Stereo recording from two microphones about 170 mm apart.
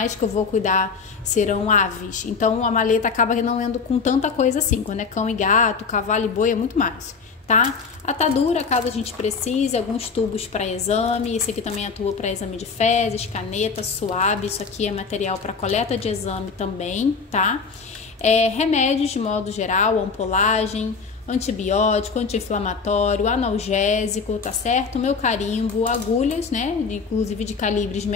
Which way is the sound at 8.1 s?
40° left (ahead or behind).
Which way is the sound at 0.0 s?
45° left (ahead or behind).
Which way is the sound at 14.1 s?
45° left (ahead or behind).